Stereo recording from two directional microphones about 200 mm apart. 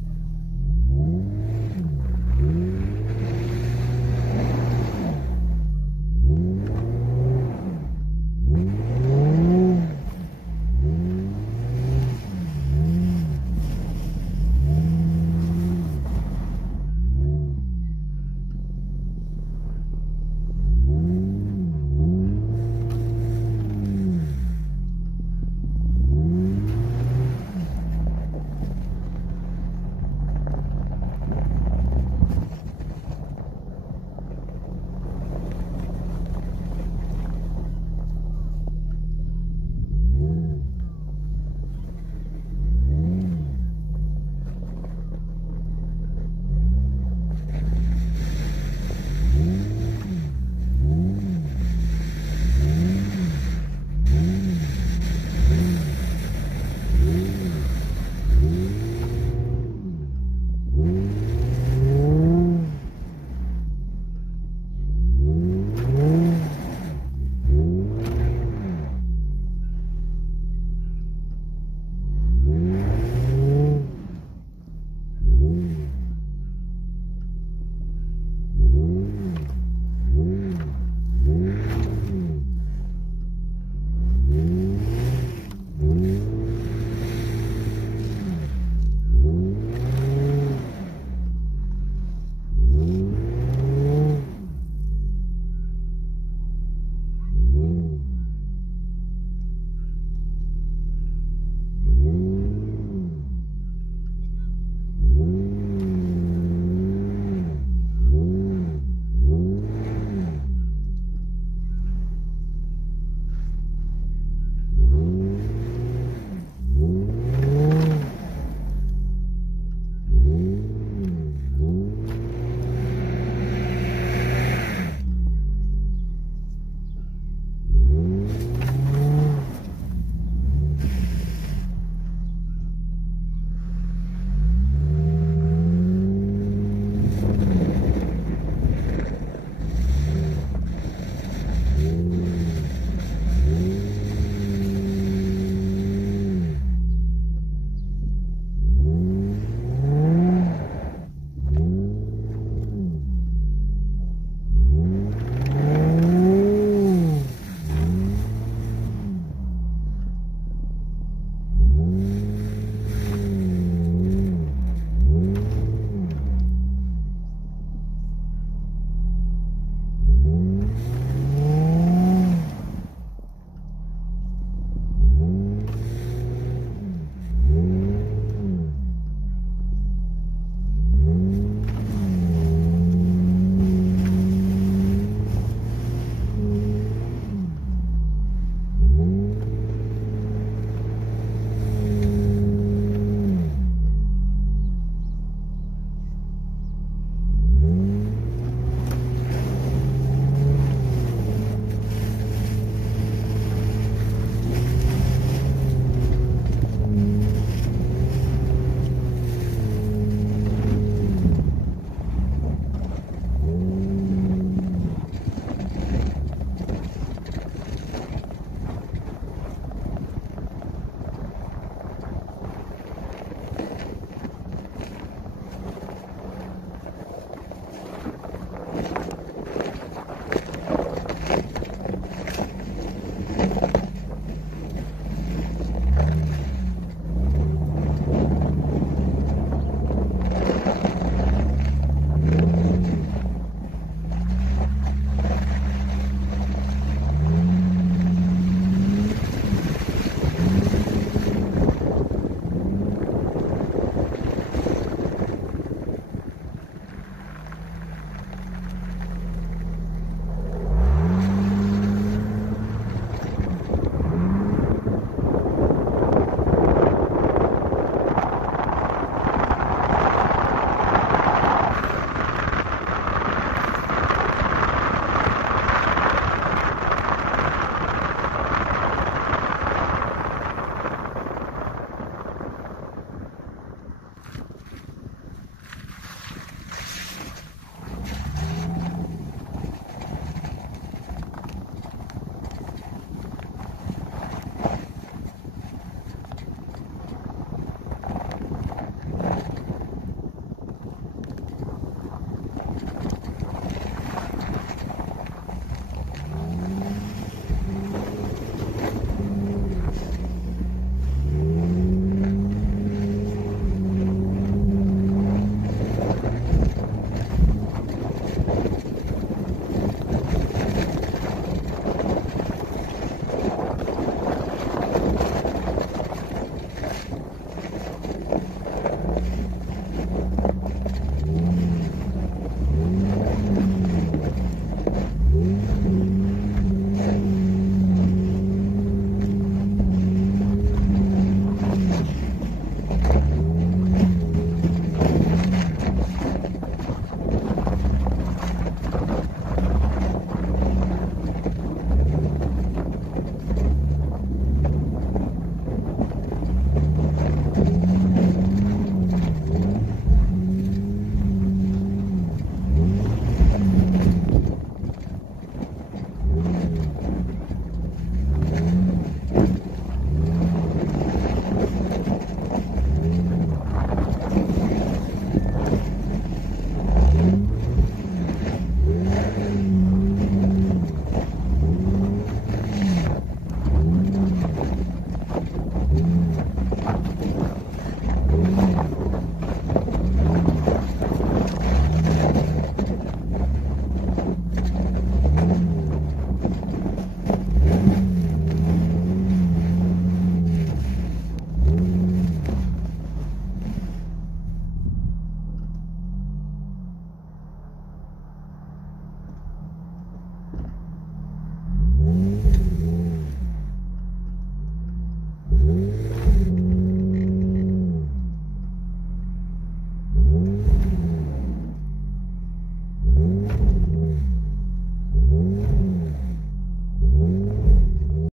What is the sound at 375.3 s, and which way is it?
Vehicle, 50° left (ahead or behind).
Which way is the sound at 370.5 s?
50° left (ahead or behind).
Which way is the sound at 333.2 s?
50° left (ahead or behind).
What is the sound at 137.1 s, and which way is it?
Boat, 60° left (ahead or behind).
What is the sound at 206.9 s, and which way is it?
Vehicle, 45° left (ahead or behind).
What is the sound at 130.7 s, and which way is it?
Music, 45° left (ahead or behind).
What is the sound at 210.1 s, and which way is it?
Boat, 50° left (ahead or behind).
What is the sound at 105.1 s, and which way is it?
Vehicle, 50° left (ahead or behind).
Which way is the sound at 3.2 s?
60° left (ahead or behind).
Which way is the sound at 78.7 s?
45° left (ahead or behind).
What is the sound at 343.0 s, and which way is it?
Vehicle, 50° left (ahead or behind).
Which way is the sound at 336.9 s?
50° left (ahead or behind).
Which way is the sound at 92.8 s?
45° left (ahead or behind).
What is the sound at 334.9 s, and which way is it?
Vehicle, 50° left (ahead or behind).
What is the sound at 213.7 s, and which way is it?
Vehicle, 50° left (ahead or behind).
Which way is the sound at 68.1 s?
50° left (ahead or behind).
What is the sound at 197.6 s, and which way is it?
Vehicle, 50° left (ahead or behind).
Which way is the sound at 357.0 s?
50° left (ahead or behind).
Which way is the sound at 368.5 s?
50° left (ahead or behind).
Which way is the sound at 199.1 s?
50° left (ahead or behind).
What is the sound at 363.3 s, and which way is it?
Boat, 50° left (ahead or behind).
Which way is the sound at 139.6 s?
60° left (ahead or behind).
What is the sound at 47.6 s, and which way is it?
Boat, 60° left (ahead or behind).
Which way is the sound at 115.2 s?
50° left (ahead or behind).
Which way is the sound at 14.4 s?
40° left (ahead or behind).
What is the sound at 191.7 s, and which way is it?
Vehicle, 60° left (ahead or behind).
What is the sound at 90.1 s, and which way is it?
Vehicle, 55° left (ahead or behind).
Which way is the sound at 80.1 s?
55° left (ahead or behind).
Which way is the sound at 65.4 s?
45° left (ahead or behind).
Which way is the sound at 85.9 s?
55° left (ahead or behind).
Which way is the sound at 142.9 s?
60° left (ahead or behind).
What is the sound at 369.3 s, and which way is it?
Boat, 45° left (ahead or behind).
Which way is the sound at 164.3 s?
55° left (ahead or behind).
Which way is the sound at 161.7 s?
60° left (ahead or behind).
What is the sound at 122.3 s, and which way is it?
Vehicle, 50° left (ahead or behind).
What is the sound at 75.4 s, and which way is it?
Vehicle, 45° left (ahead or behind).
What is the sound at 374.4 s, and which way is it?
Boat, 50° left (ahead or behind).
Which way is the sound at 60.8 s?
50° left (ahead or behind).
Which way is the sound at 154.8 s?
50° left (ahead or behind).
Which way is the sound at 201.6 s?
45° left (ahead or behind).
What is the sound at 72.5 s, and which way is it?
Vehicle, 55° left (ahead or behind).